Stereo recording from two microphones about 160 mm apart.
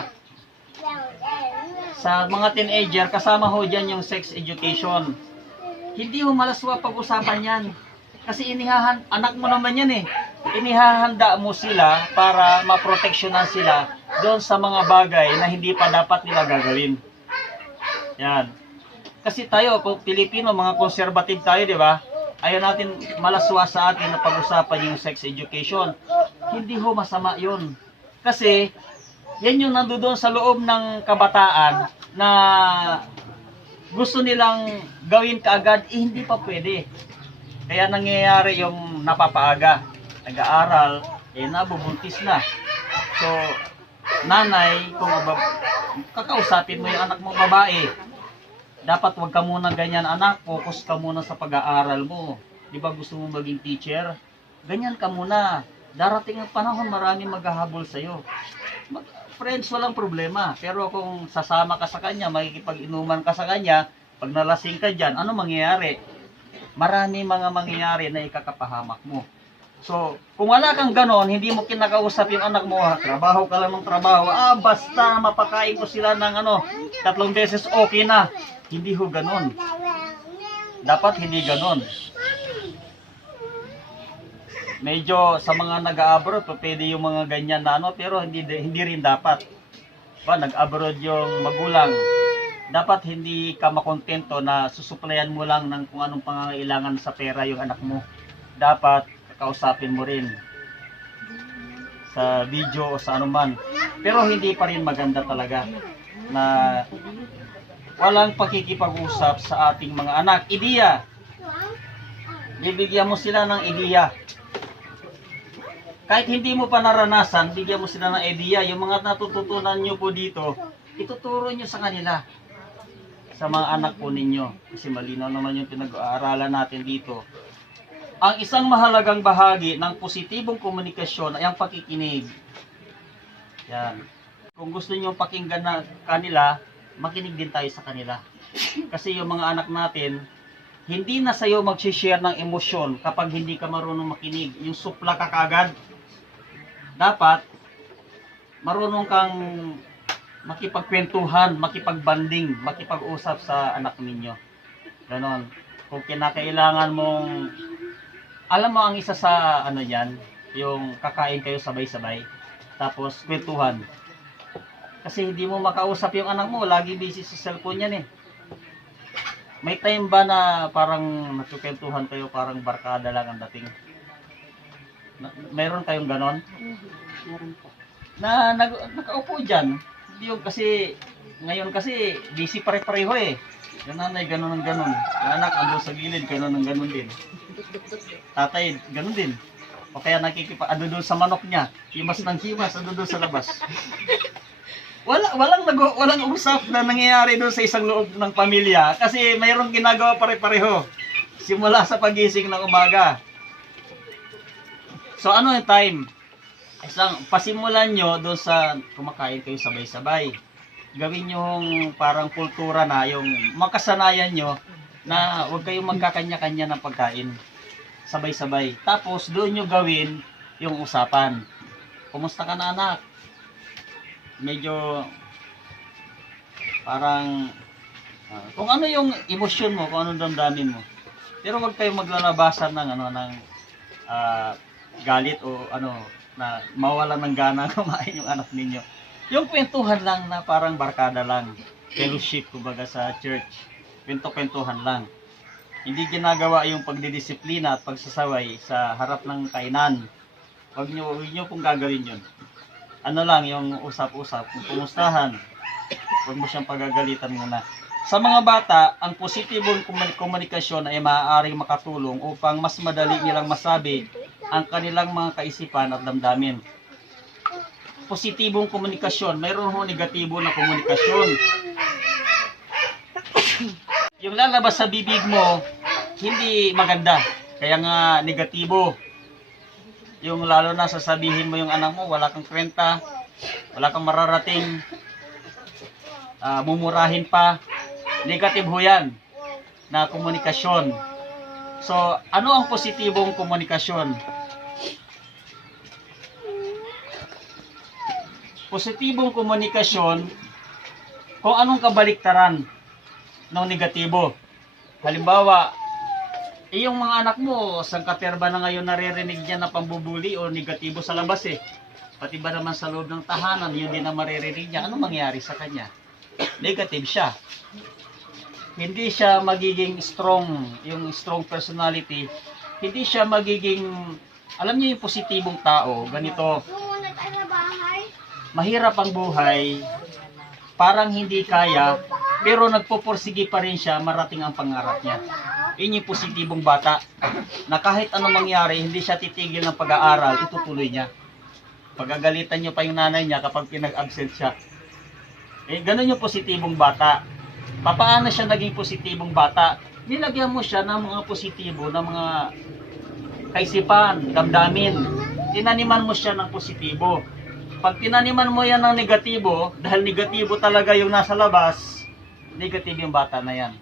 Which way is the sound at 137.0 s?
5° left (ahead or behind).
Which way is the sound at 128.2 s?
10° left (ahead or behind).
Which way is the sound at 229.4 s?
10° left (ahead or behind).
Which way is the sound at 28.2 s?
15° left (ahead or behind).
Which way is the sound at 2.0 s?
Centre (ahead or behind).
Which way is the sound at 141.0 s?
10° left (ahead or behind).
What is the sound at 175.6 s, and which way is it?
Speech, 10° left (ahead or behind).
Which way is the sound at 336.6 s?
10° left (ahead or behind).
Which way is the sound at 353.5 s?
5° left (ahead or behind).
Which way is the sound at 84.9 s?
15° left (ahead or behind).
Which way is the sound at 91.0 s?
10° left (ahead or behind).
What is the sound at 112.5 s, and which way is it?
Speech, 20° left (ahead or behind).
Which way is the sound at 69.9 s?
10° left (ahead or behind).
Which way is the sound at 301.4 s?
20° right (ahead or behind).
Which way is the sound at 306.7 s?
5° left (ahead or behind).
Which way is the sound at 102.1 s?
15° left (ahead or behind).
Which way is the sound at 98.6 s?
10° left (ahead or behind).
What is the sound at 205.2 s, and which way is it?
Speech, 10° left (ahead or behind).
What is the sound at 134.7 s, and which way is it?
A man's voice, 10° left (ahead or behind).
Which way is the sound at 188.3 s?
5° left (ahead or behind).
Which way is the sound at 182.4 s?
5° left (ahead or behind).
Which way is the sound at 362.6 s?
10° left (ahead or behind).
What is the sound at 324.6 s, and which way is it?
Speech, 10° left (ahead or behind).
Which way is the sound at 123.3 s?
10° left (ahead or behind).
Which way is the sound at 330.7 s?
5° left (ahead or behind).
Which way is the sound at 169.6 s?
10° left (ahead or behind).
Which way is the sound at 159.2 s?
10° left (ahead or behind).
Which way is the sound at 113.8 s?
20° left (ahead or behind).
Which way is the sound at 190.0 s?
10° left (ahead or behind).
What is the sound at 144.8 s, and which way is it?
Speech, 5° left (ahead or behind).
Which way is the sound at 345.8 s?
10° left (ahead or behind).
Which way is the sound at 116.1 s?
15° left (ahead or behind).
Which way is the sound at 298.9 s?
25° right (ahead or behind).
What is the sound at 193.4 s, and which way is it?
Speech, 20° left (ahead or behind).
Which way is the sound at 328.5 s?
Centre (ahead or behind).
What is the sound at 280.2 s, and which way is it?
A man's voice, 10° left (ahead or behind).